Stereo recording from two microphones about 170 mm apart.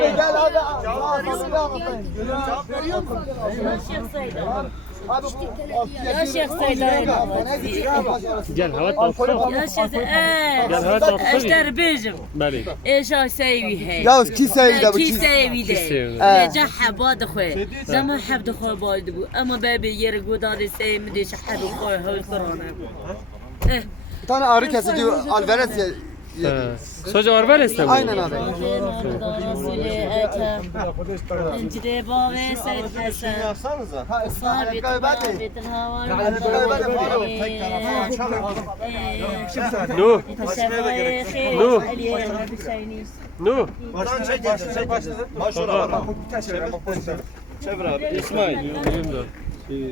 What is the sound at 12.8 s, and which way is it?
Speech, 70° left (ahead or behind).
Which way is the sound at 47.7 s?
60° right (ahead or behind).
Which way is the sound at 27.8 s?
15° left (ahead or behind).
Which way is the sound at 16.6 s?
70° left (ahead or behind).